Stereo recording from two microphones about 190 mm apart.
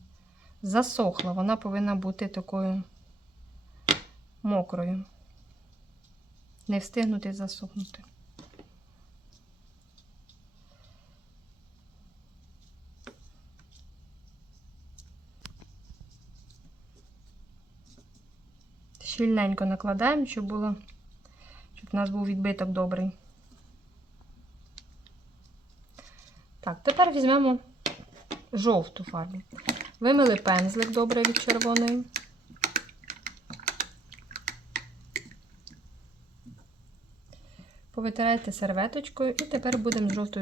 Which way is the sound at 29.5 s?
40° right (ahead or behind).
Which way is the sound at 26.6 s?
25° right (ahead or behind).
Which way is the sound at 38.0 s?
30° right (ahead or behind).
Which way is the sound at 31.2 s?
45° right (ahead or behind).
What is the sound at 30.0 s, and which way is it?
Speech, 25° right (ahead or behind).